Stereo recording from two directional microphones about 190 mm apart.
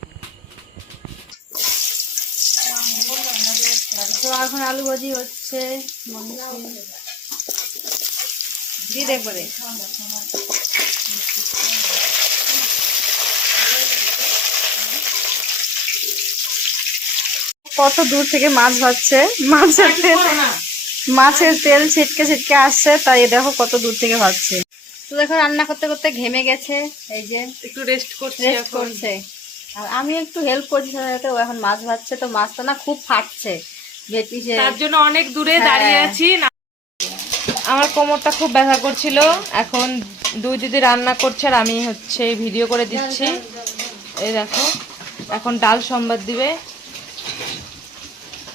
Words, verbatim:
তো এখন আলু ভাজি হচ্ছে দিয়ে দেখবে কত দূর থেকে মাছ ভাজছে, মাছের তেল মাছের তেল ছিটকে ছিটকে আসছে, তাই দেখো কত দূর থেকে ভাজছে। তো দেখো রান্না করতে করতে ঘেমে গেছে, এই যে একটু রেস্ট করছে রেস্ট করছে আর আমি একটু হেল্প করছি সাথে। ও এখন মাছ ভাজছে, তো মাছটা না খুব ফাটছে, তার জন্য অনেক দূরে দাঁড়িয়ে আছি। আমার কোমরটা খুব ব্যথা করছিল, এখন দুই দিদি রান্না করছে আর আমি হচ্ছে ভিডিও করে দিচ্ছি। এই দেখো এখন ডাল সম্বাদ দিবে।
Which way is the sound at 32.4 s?
10° left (ahead or behind).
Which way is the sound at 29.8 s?
10° left (ahead or behind).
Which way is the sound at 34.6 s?
20° right (ahead or behind).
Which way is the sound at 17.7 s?
Centre (ahead or behind).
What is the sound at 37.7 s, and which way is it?
Speech, 5° left (ahead or behind).